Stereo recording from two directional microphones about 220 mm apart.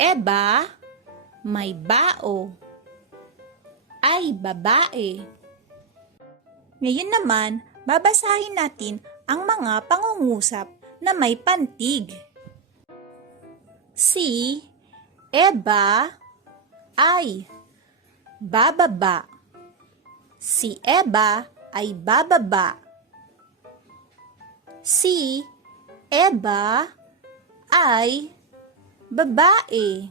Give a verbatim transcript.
Eba, may bao, ay babae. Ngayon naman, babasahin natin ang mga pangungusap na may pantig. Si Eba ay bababa. Si Eba ay bababa. Si Eba ay babae.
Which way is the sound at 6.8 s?
20° right (ahead or behind).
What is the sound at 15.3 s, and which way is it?
A woman's voice, 20° right (ahead or behind).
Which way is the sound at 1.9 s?
30° right (ahead or behind).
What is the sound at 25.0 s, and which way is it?
A woman's voice, 15° right (ahead or behind).